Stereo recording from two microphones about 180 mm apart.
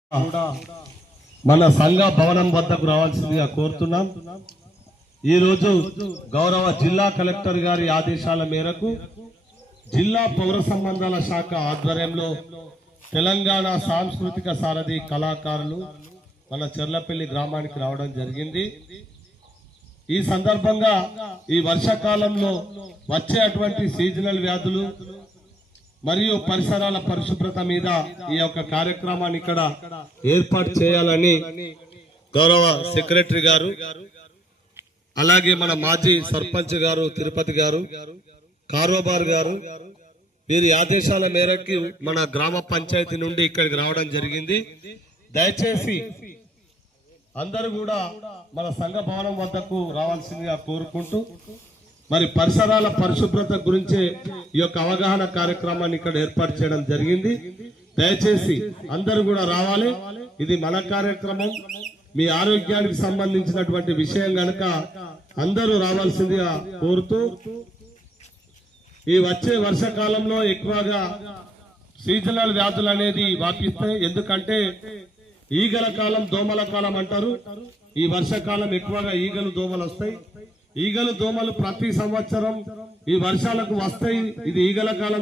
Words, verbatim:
మన సంఘ భవనం వద్దకు రావాల్సిందిగా కోరుతున్నాం. ఈరోజు గౌరవ జిల్లా కలెక్టర్ గారి ఆదేశాల మేరకు జిల్లా పౌర సంబంధాల శాఖ ఆధ్వర్యంలో తెలంగాణ సాంస్కృతిక సారథి కళాకారులు మన చెర్లపల్లి గ్రామానికి రావడం జరిగింది. ఈ సందర్భంగా ఈ వర్షాకాలంలో వచ్చేటువంటి సీజనల్ వ్యాధులు మరియు పరిసరాల పరిశుభ్రత మీద ఈ యొక్క కార్యక్రమాన్ని ఇక్కడ ఏర్పాటు చేయాలని గౌరవ సెక్రటరీ గారు, అలాగే మన మాజీ సర్పంచ్ గారు తిరుపతి గారు, కారోబార్ గారు వీరి ఆదేశాల మేరకు మన గ్రామ పంచాయతీ నుండి ఇక్కడికి రావడం జరిగింది. దయచేసి అందరూ కూడా మన సంఘ భవనం వద్దకు రావాల్సిందిగా కోరుకుంటూ మరి పరిసరాల పరిశుభ్రత గురించి ఈ యొక్క అవగాహన కార్యక్రమాన్ని ఇక్కడ ఏర్పాటు చేయడం జరిగింది. దయచేసి అందరూ కూడా రావాలి. ఇది మన కార్యక్రమం, మీ ఆరోగ్యానికి సంబంధించినటువంటి విషయం కనుక అందరూ రావాల్సిందిగా కోరుతూ ఈ వచ్చే వర్షాకాలంలో ఎక్కువగా సీజనల్ వ్యాధులు అనేది వ్యాపిస్తాయి. ఎందుకంటే ఈగల కాలం, దోమల కాలం అంటారు. ఈ వర్షాకాలం ఎక్కువగా ఈగలు దోమలు వస్తాయి. ఈగలు దోమలు ప్రతి సంవత్సరం ఈ వర్షాలకు వస్తాయి. ఇది ఈగల కాలం.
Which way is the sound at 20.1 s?
Centre (ahead or behind).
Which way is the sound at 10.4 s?
45° left (ahead or behind).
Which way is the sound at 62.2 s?
Centre (ahead or behind).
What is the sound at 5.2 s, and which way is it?
A man's voice, 40° left (ahead or behind).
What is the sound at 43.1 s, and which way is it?
A man's voice, 40° left (ahead or behind).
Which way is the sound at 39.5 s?
45° right (ahead or behind).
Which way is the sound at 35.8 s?
20° right (ahead or behind).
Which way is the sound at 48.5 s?
30° left (ahead or behind).